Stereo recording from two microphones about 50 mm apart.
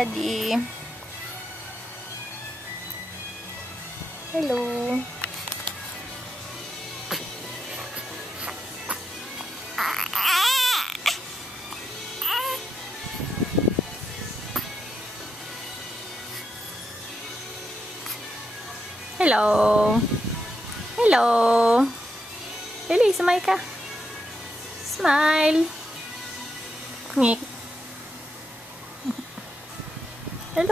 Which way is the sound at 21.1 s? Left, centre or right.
Centre.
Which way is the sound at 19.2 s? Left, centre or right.
Right.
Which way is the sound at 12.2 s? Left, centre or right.
Centre.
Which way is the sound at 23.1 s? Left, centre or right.
Centre.